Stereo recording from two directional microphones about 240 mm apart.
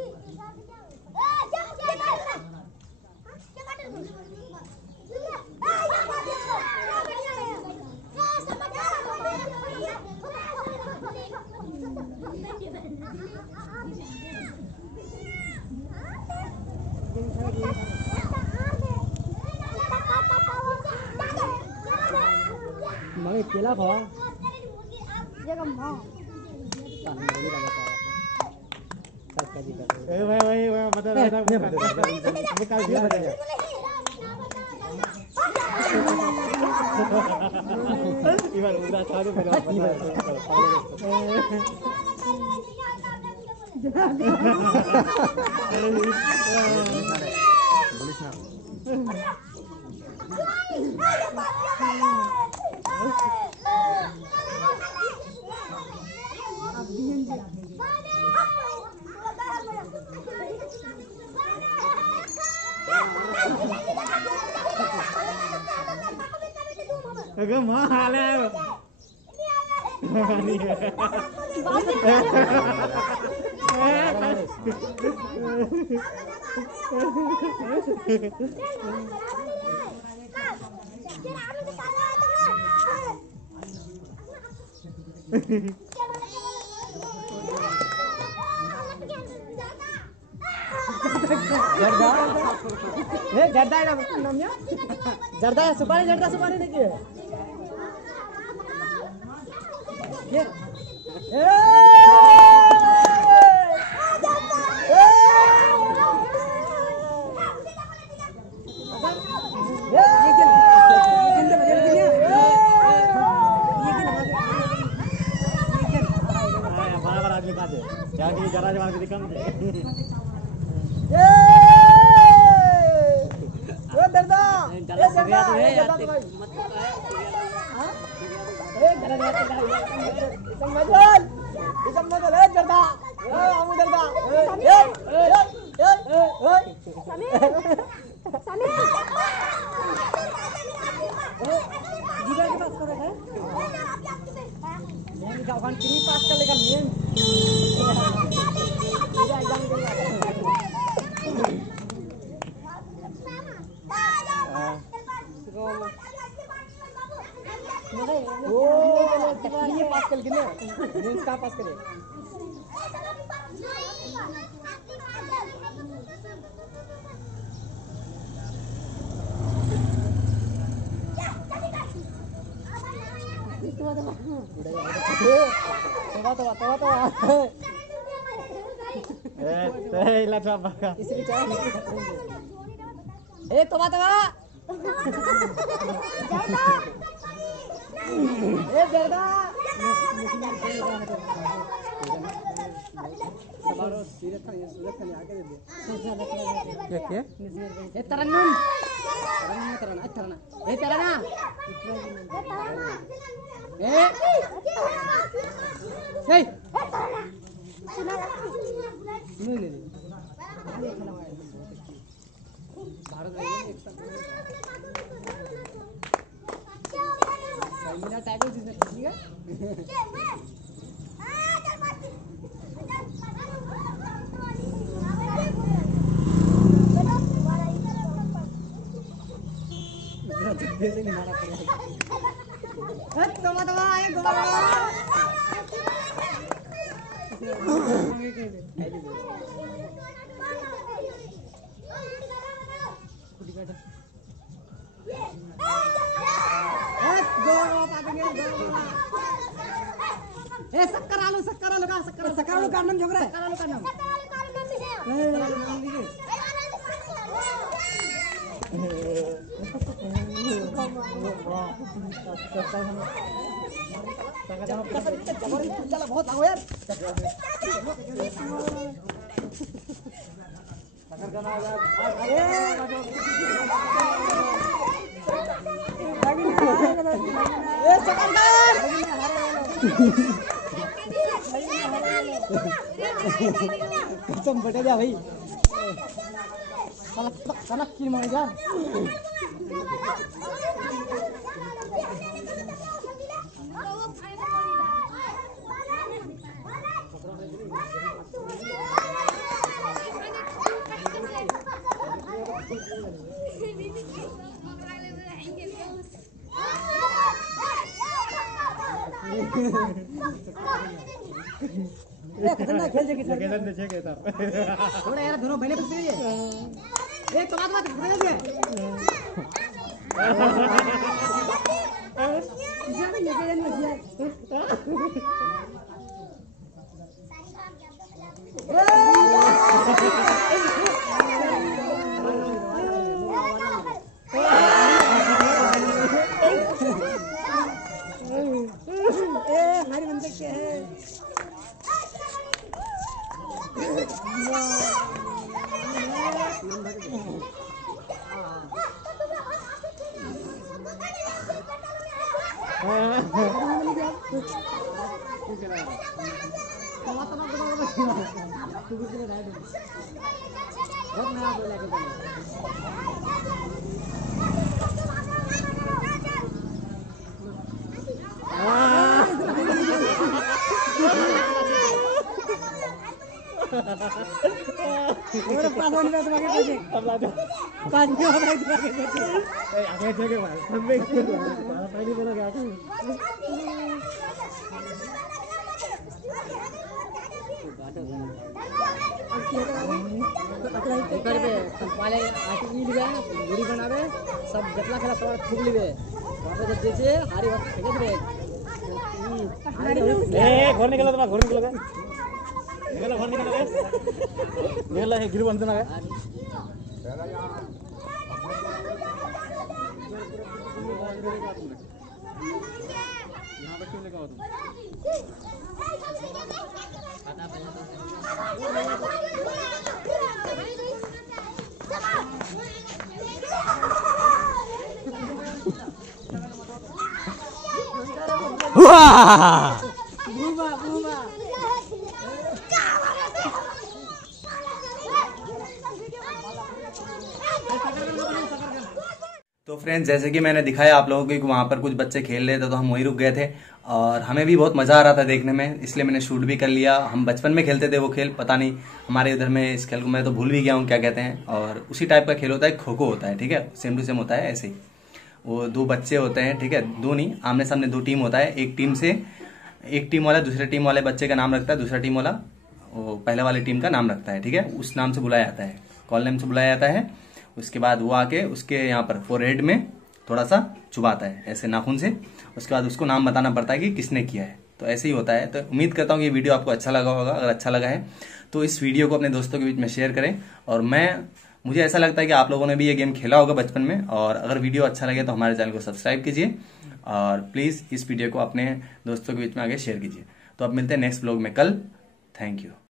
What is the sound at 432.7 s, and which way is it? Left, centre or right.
Children playing, right.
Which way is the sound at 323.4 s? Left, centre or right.
Right.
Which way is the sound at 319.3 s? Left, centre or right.
Centre.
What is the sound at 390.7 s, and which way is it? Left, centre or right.
A child's voice, right.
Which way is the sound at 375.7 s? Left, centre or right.
Right.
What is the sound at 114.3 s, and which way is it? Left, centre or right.
Music, right.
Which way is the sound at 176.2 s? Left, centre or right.
Centre.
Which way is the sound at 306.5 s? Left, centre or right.
Centre.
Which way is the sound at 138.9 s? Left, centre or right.
Centre.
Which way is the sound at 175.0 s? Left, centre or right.
Centre.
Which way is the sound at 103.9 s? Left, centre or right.
Centre.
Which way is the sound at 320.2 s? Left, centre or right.
Right.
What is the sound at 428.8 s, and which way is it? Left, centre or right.
A man's voice, centre.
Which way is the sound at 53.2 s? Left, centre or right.
Centre.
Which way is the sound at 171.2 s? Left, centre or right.
Centre.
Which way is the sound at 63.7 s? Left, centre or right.
Centre.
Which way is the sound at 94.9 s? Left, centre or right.
Right.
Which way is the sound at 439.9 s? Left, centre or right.
Centre.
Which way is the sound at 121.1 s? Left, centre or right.
Right.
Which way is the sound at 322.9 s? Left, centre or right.
Centre.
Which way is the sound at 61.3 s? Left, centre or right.
Centre.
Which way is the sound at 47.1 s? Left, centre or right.
Centre.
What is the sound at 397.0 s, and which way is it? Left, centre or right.
A child's voice, right.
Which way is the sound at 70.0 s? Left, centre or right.
Right.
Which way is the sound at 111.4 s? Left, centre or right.
Right.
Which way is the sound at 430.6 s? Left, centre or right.
Centre.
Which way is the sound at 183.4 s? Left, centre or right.
Right.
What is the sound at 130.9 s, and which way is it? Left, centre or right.
A child's voice, right.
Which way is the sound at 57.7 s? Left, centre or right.
Centre.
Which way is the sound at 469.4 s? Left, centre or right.
Centre.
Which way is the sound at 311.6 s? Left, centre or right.
Right.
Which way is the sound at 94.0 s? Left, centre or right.
Centre.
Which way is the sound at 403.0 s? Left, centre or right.
Right.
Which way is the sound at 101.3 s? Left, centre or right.
Right.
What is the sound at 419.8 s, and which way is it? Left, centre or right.
Children playing, right.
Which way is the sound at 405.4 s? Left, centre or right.
Right.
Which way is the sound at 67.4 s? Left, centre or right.
Right.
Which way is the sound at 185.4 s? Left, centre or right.
Right.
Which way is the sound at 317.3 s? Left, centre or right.
Right.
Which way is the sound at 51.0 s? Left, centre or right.
Centre.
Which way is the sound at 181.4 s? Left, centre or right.
Centre.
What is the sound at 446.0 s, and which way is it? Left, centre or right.
Speech, centre.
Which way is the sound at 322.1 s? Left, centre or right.
Right.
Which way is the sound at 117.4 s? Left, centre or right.
Right.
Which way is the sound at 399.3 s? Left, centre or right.
Right.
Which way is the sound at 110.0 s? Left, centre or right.
Right.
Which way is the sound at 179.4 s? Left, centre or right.
Right.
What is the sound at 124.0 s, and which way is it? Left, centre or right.
Speech, right.